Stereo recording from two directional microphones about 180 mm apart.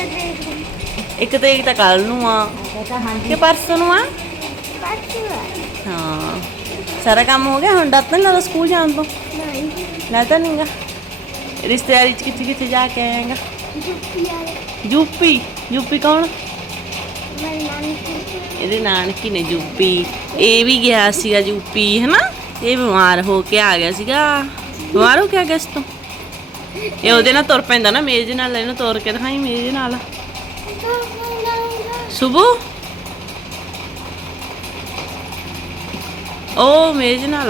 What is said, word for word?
ਇੱਕ ਤਰੀਕ ਤਾਂ ਕੱਲ ਨੂੰ ਆ ਕਿ ਪਰਸੋਂ ਨੂੰ ਆ? ਹਾਂ ਸਾਰਾ ਕੰਮ ਹੋ ਗਿਆ ਹੁਣ? ਡਰ ਤਾਂ ਨਹੀਂ ਲੱਗਦਾ ਸਕੂਲ ਜਾਣ ਤੋਂ? ਲੱਗਦਾ ਨਹੀਂ ਗਾ। ਰਿਸ਼ਤੇਦਾਰੀ 'ਚ ਕਿੱਥੇ ਕਿੱਥੇ ਜਾ ਕੇ ਆਏਗਾ? ਯੂਪੀ। ਯੂਪੀ ਕੌਣ? ਇਹਦੇ ਨਾਨਕੀ ਨੇ ਯੂਪੀ। ਇਹ ਵੀ ਗਿਆ ਸੀਗਾ ਯੂਪੀ ਹੈ ਨਾ। ਇਹ ਬਿਮਾਰ ਹੋ ਕੇ ਆ ਗਿਆ ਸੀਗਾ। ਬਿਮਾਰ ਹੋ ਕੇ ਆ ਗਿਆ ਇਸ ਤੋਂ। ਇਹ ਉਹਦੇ ਨਾਲ ਤੁਰ ਪੈਂਦਾ ਨਾ ਮੇਜ਼ ਨਾਲ। ਇਹਨੂੰ ਤੁਰ ਕੇ ਦਿਖਾਈ ਮੇਜ਼ ਨਾਲ। ਸੁਬੂ ਉਹ ਮੇਜ਼ ਨਾਲ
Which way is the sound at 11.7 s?
15° right (ahead or behind).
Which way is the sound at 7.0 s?
15° right (ahead or behind).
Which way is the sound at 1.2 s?
10° right (ahead or behind).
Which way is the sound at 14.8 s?
15° right (ahead or behind).